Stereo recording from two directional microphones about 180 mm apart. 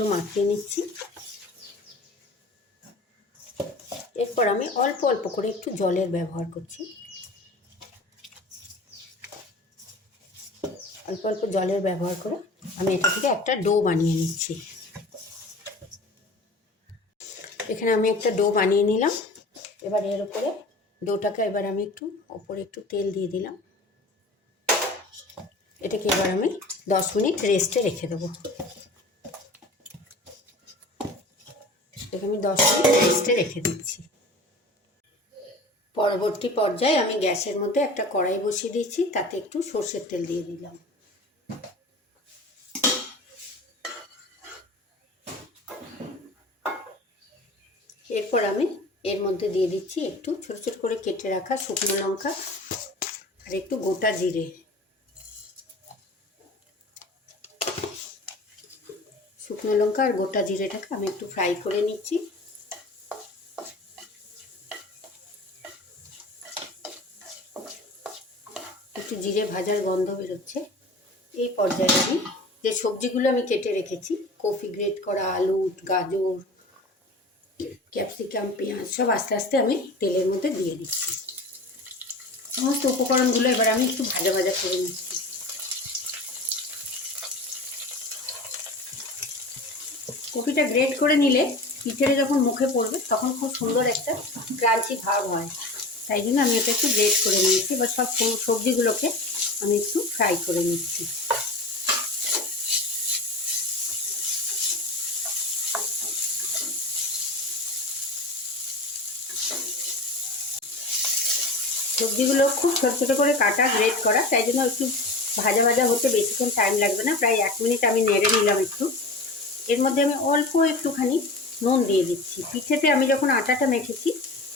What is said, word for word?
মাখিয়ে নিচ্ছি। এরপর আমি অল্প অল্প করে একটু জলের ব্যবহার করছি। অল্প অল্প জলের ব্যবহার করে আমি এটা থেকে একটা ডো বানিয়ে নিচ্ছি। এখানে আমি একটা ডো বানিয়ে নিলাম। এবার এর উপরে ডোটাকে এবার আমি একটু ওপরে একটু তেল দিয়ে দিলাম। এটাকে এবার আমি দশ মিনিট রেস্টে রেখে দেবো। এটাকে আমি দশ মিনিট রেস্টে রেখে দিচ্ছি। পরবর্তী পর্যায়ে আমি গ্যাসের মধ্যে একটা কড়াই বসিয়ে দিয়েছি, তাতে একটু সরষের তেল দিয়ে দিলাম। এরপর আমি এর মধ্যে দিয়ে দিচ্ছি একটু ছোট ছোট করে কেটে রাখা শুকনো লঙ্কা আর একটু গোটা জিরে। শুকনো লঙ্কা আর গোটা জিরেটাকে আমি একটু ফ্রাই করে নিচ্ছি। একটু জিরে ভাজার গন্ধ বেরোচ্ছে। এই পর্যায়ে আমি যে সবজিগুলো আমি কেটে রেখেছি, কফি গ্রেট করা আলু, গাজর, ক্যাপসিকাম, পেঁয়াজ সব আস্তে আস্তে আমি তেলের মধ্যে দিয়ে দিচ্ছি। সমস্ত উপকরণগুলো এবার আমি একটু ভাজা ভাজা করে নিচ্ছি। কফিটা গ্রেট করে নিলে পিঠেটা যখন মুখে পড়বে তখন খুব সুন্দর একটা ক্রাঞ্চি ভাব হয়, তাই জন্য আমি এটা একটু গ্রেট করে নিয়েছি। এবার সব সবজিগুলোকে আমি একটু ফ্রাই করে নিচ্ছি। সবজিগুলো খুব ছোটো ছোটো করে কাটা, গ্রেট করা, তাই জন্য একটু ভাজা ভাজা হতে বেশিক্ষণ টাইম লাগবে না। প্রায় এক মিনিট আমি নেড়ে নিলাম একটু। এর মধ্যে আমি অল্প একটুখানি নুন দিয়ে দিচ্ছি। পিঠেতে আমি যখন আটাটা মেখেছি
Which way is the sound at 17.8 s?
45° left (ahead or behind).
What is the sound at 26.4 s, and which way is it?
Speech, 45° left (ahead or behind).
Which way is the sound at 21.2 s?
50° left (ahead or behind).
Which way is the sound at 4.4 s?
40° left (ahead or behind).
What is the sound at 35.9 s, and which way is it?
A woman's voice, 25° left (ahead or behind).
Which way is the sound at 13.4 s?
40° left (ahead or behind).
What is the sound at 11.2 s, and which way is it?
Speech, 40° left (ahead or behind).